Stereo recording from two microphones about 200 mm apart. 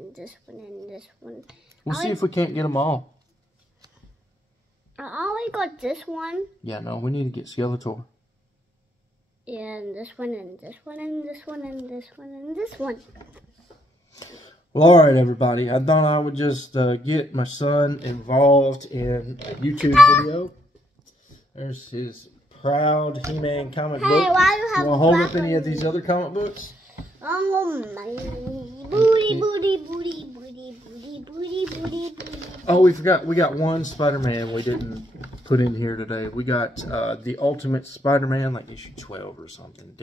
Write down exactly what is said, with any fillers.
this one and this one. We'll I see if we can't get them all. I only got this one. Yeah, no, we need to get Skeletor. Yeah, and this one, and this one, and this one, and this one, and this one. Well, all right, everybody. I thought I would just uh, get my son involved in a YouTube video. There's his proud He-Man comic hey, book. Why do you have you want to hold up any of these other comic books? Oh, my booty, booty, booty, booty, booty, booty, booty, booty. Oh, we forgot. We got one Spider-Man we didn't put in here today. We got uh, the Ultimate Spider-Man, like issue twelve or something.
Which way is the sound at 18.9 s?
15° left (ahead or behind).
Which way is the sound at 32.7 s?
15° left (ahead or behind).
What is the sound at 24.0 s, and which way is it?
A child's voice, centre (ahead or behind).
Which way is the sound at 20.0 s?
10° left (ahead or behind).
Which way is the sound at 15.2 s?
30° left (ahead or behind).